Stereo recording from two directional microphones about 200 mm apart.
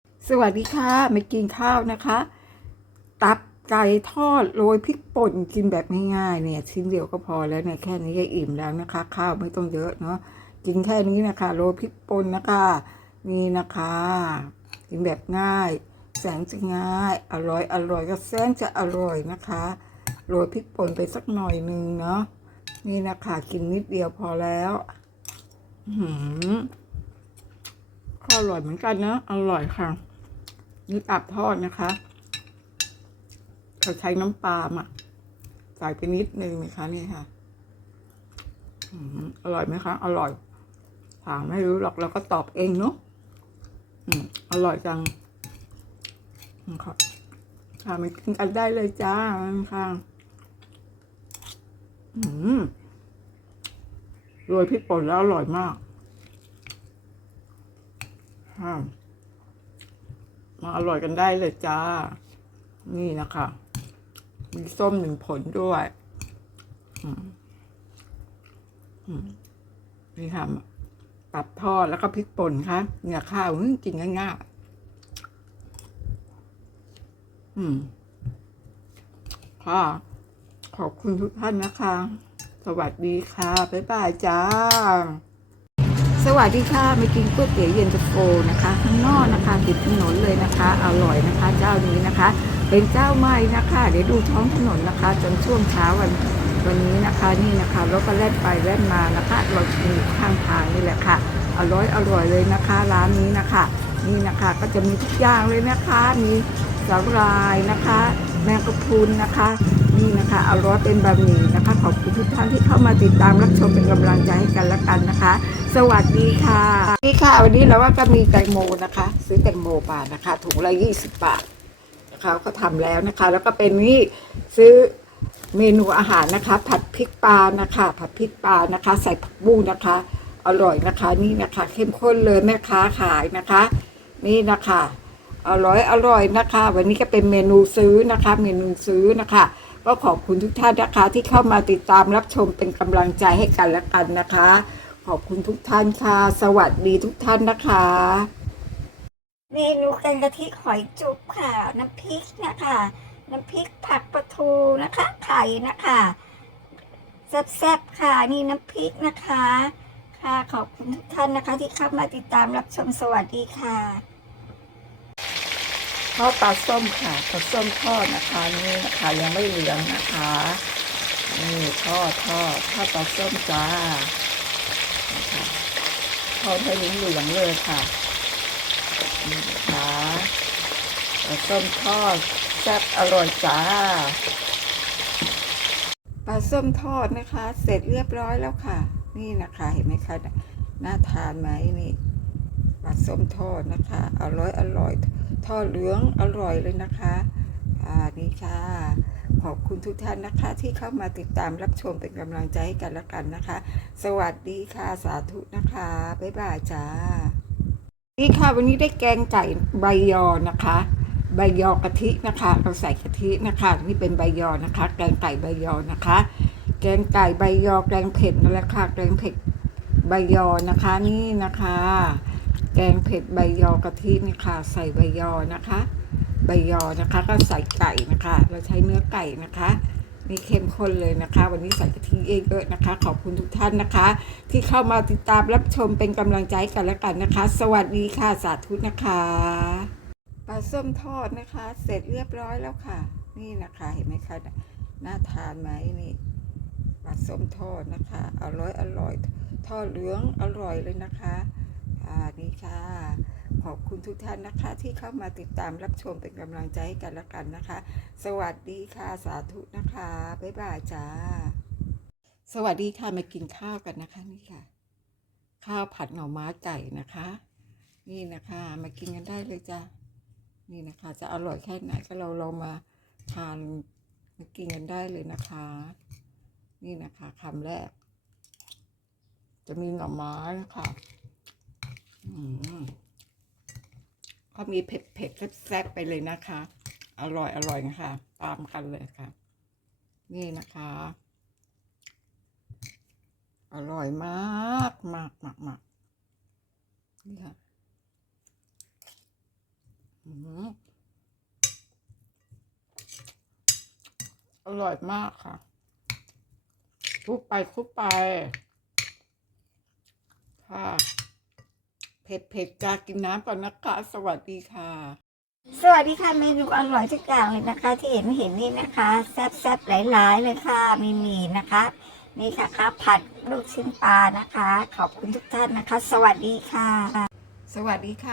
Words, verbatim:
สวัสดีค่ะมากินข้าวนะคะตับไก่ทอดโรยพริกป่นกินแบบง่ายๆเนี่ยชิ้นเดียวก็พอแล้วเนี่ยแค่นี้ก็อิ่มแล้วนะคะข้าวไม่ต้องเยอะเนาะกินแค่นี้นะคะโรยพริกป่นนะคะนี่นะคะกินแบบง่ายแสนจะง่ายอร่อยอร่อยก็แสนจะอร่อยนะคะโรยพริกป่นไปสักหน่อยนึงเนาะนี่นะคะกินนิดเดียวพอแล้วหืมข้าวอร่อยเหมือนกันนะอร่อยค่ะนี่ตับทอดนะคะเราใช้น้ำปลาอ่ะใส่ไปนิดนึงนะคะนี่ค่ะอร่อยไหมคะอร่อยถามไม่รู้หรอกเราก็ตอบเองเนาะอร่อยจังค่ะทำไปกินกันได้เลยจ้าค่ะโรยพริกป่นแล้วอร่อยมากมาอร่อยกันได้เลยจ้านี่นะคะมีส้มหนึ่งผลด้วยนี่ค่ะตับทอดแล้วก็พริกป่นค่ะเนื้อข้าวกินง่ายๆอืมค่ะขอบคุณทุกท่านนะคะสวัสดีค่ะบ๊ายบายจ้าสวัสดีค่ะมากินก๋วยเตี๋ยวเย็นตาโฟนะคะข้างนอกนะคะติดถนนเลยนะคะอร่อยนะคะเจ้านี้นะคะเป็นเจ้าใหม่นะคะเดี๋ยวดูท้องถนนนะคะจนช่วงเช้าวันวันนี้นะคะนี่นะคะรถก็แล่นไปแล่นมานะคะเราอยู่ข้างทางนี่แหละค่ะอร่อยอร่อยเลยนะคะร้านนี้นะคะนี่นะคะก็จะมีทุกอย่างเลยนะคะมีสาหร่ายนะคะแมงกะพรุนนะคะนี่นะคะอร่อยเป็นบะหมี่นะคะขอบคุณทุกท่านที่เข้ามาติดตามรับชมเป็นกำลังใจให้กันและกันนะคะสวัสดีค่ะนี่ค่ะวันนี้เราว่าก็มีแตงโมนะคะซื้อแตงโมมานะคะถุงละยี่สิบบาทนะคะก็ทำแล้วนะคะแล้วก็เป็นนี่ซื้อเมนูอาหารนะคะผัดพริกปลานะคะผัดพริกปลานะคะใส่ผักบุ้งนะคะอร่อยนะคะนี่นะคะเข้มข้นเลยแม่ค้าขายนะคะนี่นะคะอร่อยอร่อยนะคะวันนี้ก็เป็นเมนูซื้อนะคะเมนูซื้อนะคะก็ขอบคุณทุกท่านนะคะที่เข้ามาติดตามรับชมเป็นกำลังใจให้กันและกันนะคะขอบคุณทุกท่านค่ะสวัสดีทุกท่านนะคะเมนูแกงกะทิหอยจุ๊บค่ะน้ำพริกนะคะน้ำพริกผักปลาทูนะคะไข่นะคะแซ่บๆค่ะนี่น้ำพริกนะคะค่ะขอบคุณทุกท่านนะคะที่เข้ามาติดตามรับชมสวัสดีค่ะ ทอดปลาส้มค่ะปลาส้มทอดนะคะนี่นะคะยังไม่เหลืองนะคะนี่ทอดทอดทอดปลาส้มจ้านะคะทอดให้เหลืองๆเลยค่ะนี่นะคะปลาส้มทอดแซ่บอร่อยจ้าปลาส้มทอดนะคะเสร็จเรียบร้อยแล้วค่ะนี่นะคะเห็นไหมคะน่าทานไหมนี่ปลาส้มทอดนะคะอร่อยอร่อยทอดเหลืองอร่อยเลยนะคะอ่านี่ค่ะขอบคุณทุกท่านนะคะที่เข้ามาติดตามรับชมเป็นกำลังใจให้กันและกันนะคะสวัสดีค่ะสาธุนะคะบ๊ายบายจ้านี่ค่ะวันนี้ได้แกงไก่ใบยอนะคะใบยอกะทินะคะเราใส่กะทินะคะนี่เป็นใบยอนะคะแกงไก่ใบยอนะคะแกงไก่ใบยอแกงเผ็ดนั่นแหละค่ะแกงเผ็ดใบยอนะคะนี่นะคะแกงเผ็ดใบยอกะทินี่ค่ะใส่ใบยอนะคะใบยอนะคะก็ใส่ไก่นะคะเราใช้เนื้อไก่นะคะนี่เข้มข้นเลยนะคะวันนี้ใส่กะทิเยอะๆนะคะขอบคุณทุกท่านนะคะที่เข้ามาติดตามรับชมเป็นกำลังใจกันและกันนะคะสวัสดีค่ะสาธุนะคะปลาส้มทอดนะคะเสร็จเรียบร้อยแล้วค่ะนี่นะคะเห็นไหมคะน่าทานไหมนี่ปลาส้มทอดนะคะอร่อยอร่อยทอดเหลืองอร่อยเลยนะคะอ่านี่ค่ะขอบคุณทุกท่านนะคะที่เข้ามาติดตามรับชมเป็นกำลังใจให้กันและกันนะคะสวัสดีค่ะสาธุนะคะบ๊ายบายจ้าสวัสดีค่ะมากินข้าวกันนะคะนี่ค่ะข้าวผัดหน่อไม้ไก่นะคะนี่นะคะมากินกันได้เลยจ้านี่นะคะจะอร่อยแค่ไหนก็เราเรามาทานมากินกันได้เลยนะคะนี่นะคะคำแรกจะมีหน่อไม้นะคะอืมก็มีเผ็ดเผ็ดแซ่บๆไปเลยนะคะอร่อยอร่อยนะคะตามกันเลยค่ะนี่นะคะอร่อยมากมากมากมากนี่ค่ะอืมอร่อยมากค่ะคลุกไปคลุกไปค่ะเผ็ดเผ็ดจะกินน้ำก่อนนะคะสวัสดีค่ะสวัสดีค่ะเมนูอร่อยทุกอย่างเลยนะคะที่เห็นเห็นนี่นะคะแซ่บแซ่บหลายๆเลยค่ะมีหมี่นะคะนี่ค่ะข้าวผัดลูกชิ้นปลานะคะขอบคุณทุกท่านนะคะสวัสดีค่ะสวัสดีค่ะ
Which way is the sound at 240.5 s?
5° left (ahead or behind).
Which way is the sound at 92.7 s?
10° right (ahead or behind).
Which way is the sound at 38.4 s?
15° right (ahead or behind).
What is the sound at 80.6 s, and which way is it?
Speech, 10° right (ahead or behind).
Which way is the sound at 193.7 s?
Centre (ahead or behind).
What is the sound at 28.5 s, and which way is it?
Speech, 5° right (ahead or behind).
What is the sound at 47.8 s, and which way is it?
Speech, 15° right (ahead or behind).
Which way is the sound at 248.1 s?
Centre (ahead or behind).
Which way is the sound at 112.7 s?
15° right (ahead or behind).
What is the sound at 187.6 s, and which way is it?
Speech, 5° left (ahead or behind).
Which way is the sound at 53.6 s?
15° right (ahead or behind).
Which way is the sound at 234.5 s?
25° right (ahead or behind).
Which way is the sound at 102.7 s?
15° right (ahead or behind).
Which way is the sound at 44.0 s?
10° right (ahead or behind).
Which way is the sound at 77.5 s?
5° right (ahead or behind).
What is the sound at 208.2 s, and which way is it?
A woman's voice, 25° right (ahead or behind).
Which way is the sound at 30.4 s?
5° right (ahead or behind).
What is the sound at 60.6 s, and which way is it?
Speech, 10° right (ahead or behind).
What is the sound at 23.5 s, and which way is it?
Speech, 15° right (ahead or behind).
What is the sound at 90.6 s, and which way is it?
Speech, 10° right (ahead or behind).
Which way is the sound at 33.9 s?
10° right (ahead or behind).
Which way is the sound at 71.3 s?
10° right (ahead or behind).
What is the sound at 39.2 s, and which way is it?
Speech, 10° right (ahead or behind).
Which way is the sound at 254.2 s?
Centre (ahead or behind).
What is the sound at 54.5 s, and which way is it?
Speech, 10° right (ahead or behind).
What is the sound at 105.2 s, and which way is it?
Speech, 15° right (ahead or behind).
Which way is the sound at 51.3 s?
5° right (ahead or behind).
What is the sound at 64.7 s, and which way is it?
Speech, 10° right (ahead or behind).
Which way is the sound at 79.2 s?
5° right (ahead or behind).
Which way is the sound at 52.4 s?
10° right (ahead or behind).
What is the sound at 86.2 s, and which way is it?
Speech, 5° right (ahead or behind).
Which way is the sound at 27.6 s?
10° right (ahead or behind).